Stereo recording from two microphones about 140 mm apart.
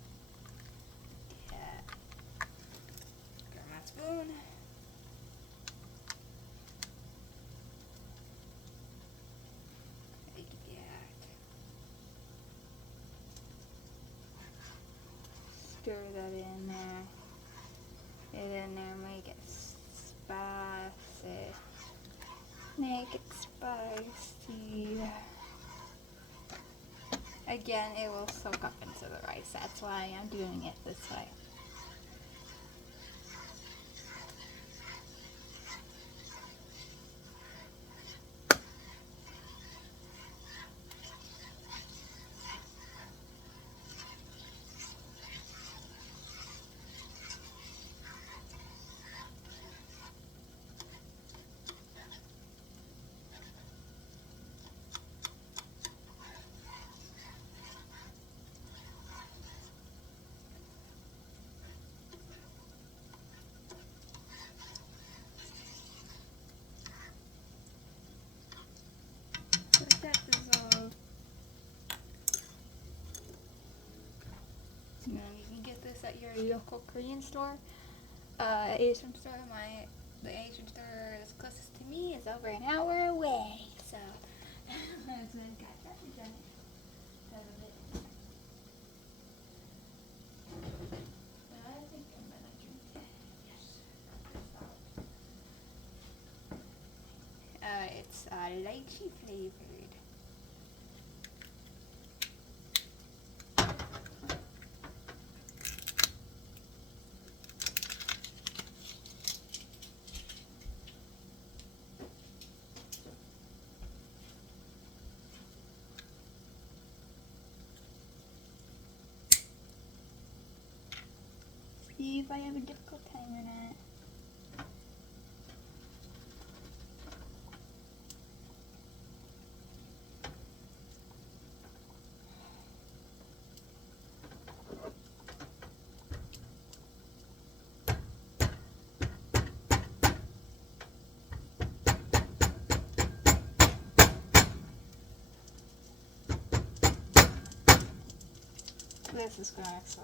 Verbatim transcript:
Yeah. Grab my spoon. Like that. Stir that in there. Get in there, make it spicy. Make it spicy. Again, it will soak up into the rice. That's why I'm doing it this way. You can get this at your local Korean store, uh, Asian store. My the Asian store that's closest to me is over an hour away, so that's when I got represented out of it. But I think I'm gonna drink that. Yes. Uh, it's uh, lychee flavored. See if I have a difficult time or not. This is going to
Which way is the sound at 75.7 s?
70° left (ahead or behind).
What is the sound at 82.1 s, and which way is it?
A child's voice, 50° left (ahead or behind).